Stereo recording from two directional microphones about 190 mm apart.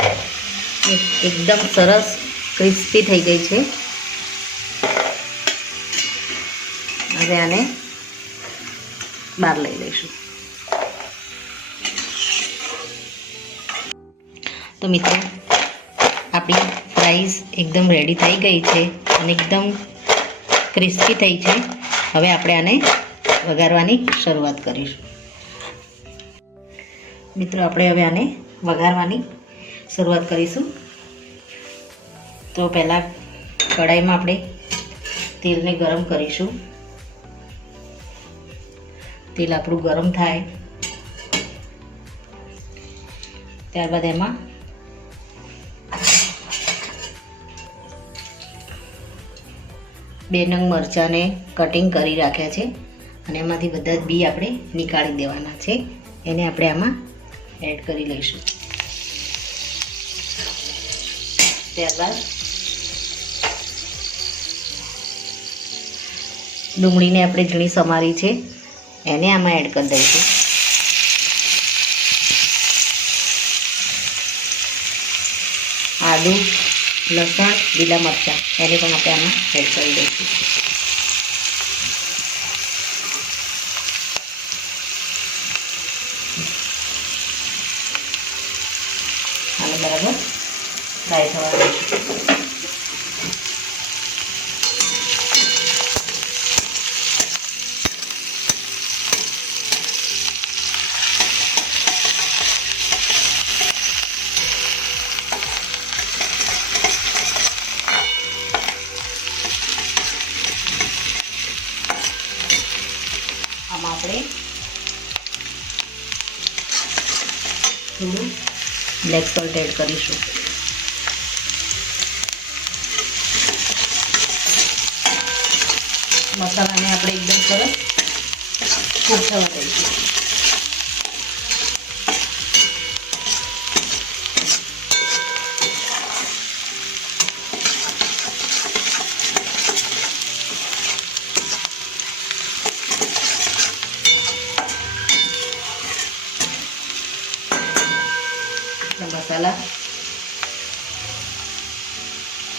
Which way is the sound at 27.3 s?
35° left (ahead or behind).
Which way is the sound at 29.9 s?
50° left (ahead or behind).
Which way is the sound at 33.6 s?
40° left (ahead or behind).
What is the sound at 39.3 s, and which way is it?
Speech, 55° left (ahead or behind).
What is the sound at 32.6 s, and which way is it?
Speech, 45° left (ahead or behind).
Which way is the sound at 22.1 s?
50° left (ahead or behind).